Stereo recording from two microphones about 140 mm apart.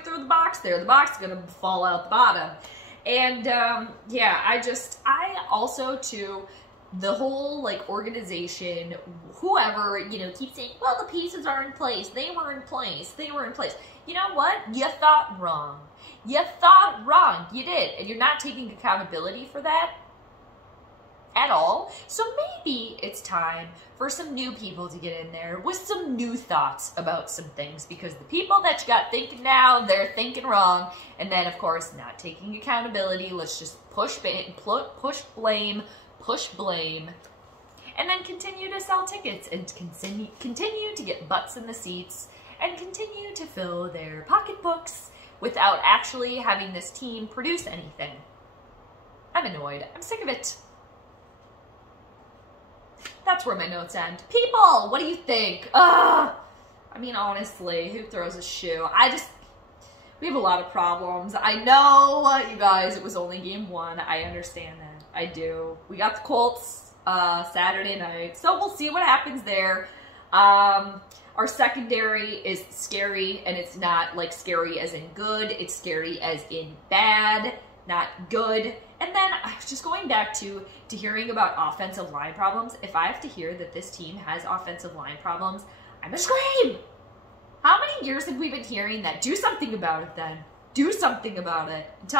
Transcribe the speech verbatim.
throw the box there. The box is gonna fall out the bottom. And um, yeah, I just, I also too, the whole like organization, whoever, you know, keeps saying, well, the pieces are in place. They were in place. They were in place. You know what? You thought wrong. You thought wrong. You did. And you're not taking accountability for that at all. So maybe it's time for some new people to get in there with some new thoughts about some things, because the people that you got thinking now, they're thinking wrong. And then of course, not taking accountability. Let's just push, push blame, push blame, and then continue to sell tickets and continue, continue to get butts in the seats and continue to fill their pocketbooks without actually having this team produce anything. I'm annoyed. I'm sick of it. That's where my notes end. People, what do you think? Ugh. I mean, honestly, who throws a shoe? I just, we have a lot of problems. I know, you guys, it was only game one. I understand that. I do. We got the Colts uh, Saturday night, so we'll see what happens there. Um, our secondary is scary, and it's not like scary as in good. It's scary as in bad, not good. And then I was just going back to, to hearing about offensive line problems. If I have to hear that this team has offensive line problems, I'm gonna scream. How many years have we been hearing that? Do something about it then. Do something about it. Tell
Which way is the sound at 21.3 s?
20° right (ahead or behind).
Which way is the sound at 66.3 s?
25° right (ahead or behind).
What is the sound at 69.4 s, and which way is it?
A woman's voice, 25° right (ahead or behind).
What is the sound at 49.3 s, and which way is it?
Speech, 20° right (ahead or behind).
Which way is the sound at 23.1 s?
25° right (ahead or behind).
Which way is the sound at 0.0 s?
25° right (ahead or behind).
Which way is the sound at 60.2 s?
25° right (ahead or behind).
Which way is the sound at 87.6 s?
25° right (ahead or behind).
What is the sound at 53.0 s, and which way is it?
Speech, 25° right (ahead or behind).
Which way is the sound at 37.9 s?
15° right (ahead or behind).